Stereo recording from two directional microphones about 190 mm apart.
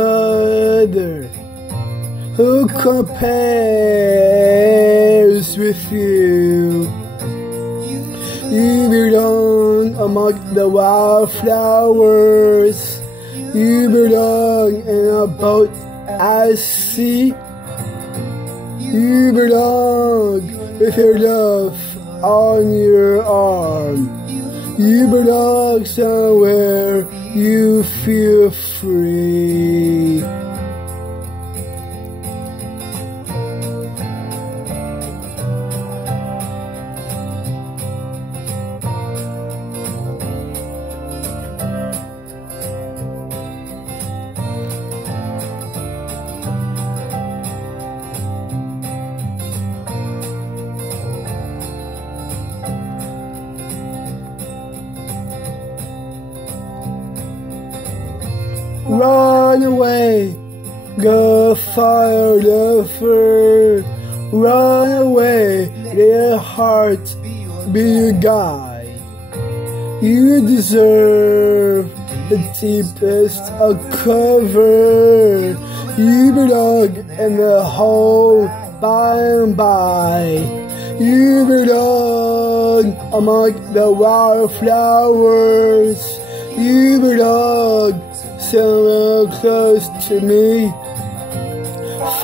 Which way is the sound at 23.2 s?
25° left (ahead or behind).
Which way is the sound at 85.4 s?
30° left (ahead or behind).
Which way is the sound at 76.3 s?
25° left (ahead or behind).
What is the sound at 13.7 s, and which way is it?
Music, 25° left (ahead or behind).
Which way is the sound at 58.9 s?
25° left (ahead or behind).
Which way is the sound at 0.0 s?
25° left (ahead or behind).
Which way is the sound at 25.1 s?
25° left (ahead or behind).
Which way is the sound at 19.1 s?
25° left (ahead or behind).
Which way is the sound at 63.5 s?
50° left (ahead or behind).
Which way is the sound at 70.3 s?
30° left (ahead or behind).